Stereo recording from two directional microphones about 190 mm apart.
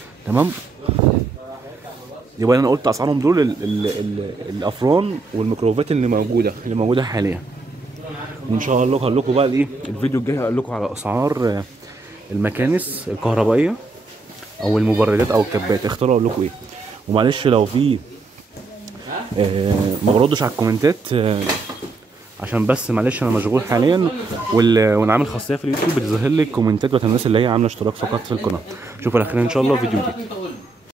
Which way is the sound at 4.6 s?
20° right (ahead or behind).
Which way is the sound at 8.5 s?
40° right (ahead or behind).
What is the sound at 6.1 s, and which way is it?
Speech, 55° right (ahead or behind).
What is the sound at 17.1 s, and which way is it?
Speech, 25° right (ahead or behind).